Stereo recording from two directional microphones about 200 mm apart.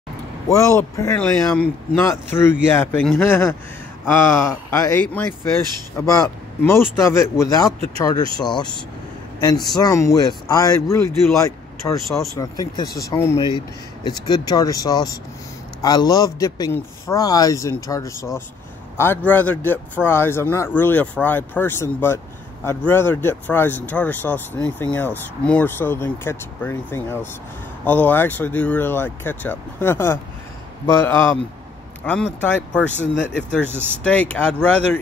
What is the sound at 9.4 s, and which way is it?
Speech, 20° left (ahead or behind).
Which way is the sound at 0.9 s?
10° left (ahead or behind).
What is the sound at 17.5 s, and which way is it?
Speech, 15° left (ahead or behind).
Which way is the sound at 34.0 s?
5° left (ahead or behind).